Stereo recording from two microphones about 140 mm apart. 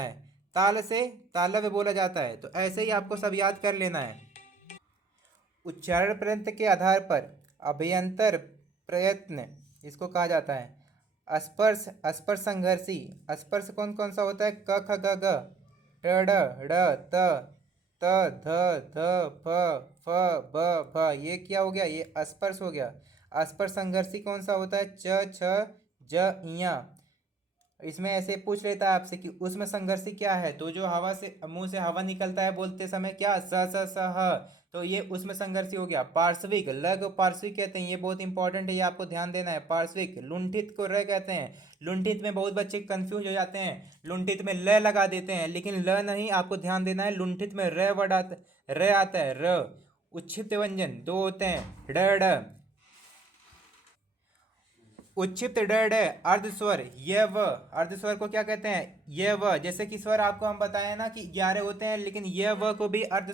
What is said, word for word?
है, ताल से तालव्य बोला जाता है। तो ऐसे ही आपको सब याद कर लेना है। उच्चारण पर्यंत के आधार पर अभ्यंतर प्रयत्न इसको कहा जाता है। स्पर्श स्पर्श संघर्षी, स्पर्श कौन कौन सा होता है? क ख ग घ, ट ड ढ त त ध ध फ फ ब भ, ये क्या हो गया? ये स्पर्श हो गया। स्पर्श संघर्षी कौन सा होता है? च छ ज इया। इसमें ऐसे पूछ लेता है आपसे कि उसमें संघर्षी क्या है, तो जो हवा से मुंह से हवा निकलता है बोलते समय क्या? स स स ह, तो ये उसमें संघर्षी हो गया। पार्श्विक, लघु पार्श्विक कहते हैं, ये बहुत इंपॉर्टेंट है, ये आपको ध्यान देना है। पार्श्विक। लुंठित को र कहते हैं। लुंठित में बहुत बच्चे कंफ्यूज हो जाते हैं, लुंठित में ल लगा देते हैं, लेकिन ल नहीं, आपको ध्यान देना है। लुंठित में र वर्ड आता र आता है, र। उच्छिप्त व्यंजन दो होते हैं, ड ड। उच्छिप्त ड ड, अर्धस्वर य व, अर्धस्वर को क्या कहते हैं? य व। जैसे कि स्वर आपको हम बताए ना कि ग्यारह होते हैं, लेकिन य व को भी अर्ध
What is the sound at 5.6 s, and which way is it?
Speech, 20° right (ahead or behind).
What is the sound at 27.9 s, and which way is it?
Speech, 25° right (ahead or behind).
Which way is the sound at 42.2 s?
25° right (ahead or behind).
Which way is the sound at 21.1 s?
25° right (ahead or behind).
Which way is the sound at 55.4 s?
5° right (ahead or behind).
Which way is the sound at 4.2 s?
65° left (ahead or behind).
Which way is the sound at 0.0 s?
25° right (ahead or behind).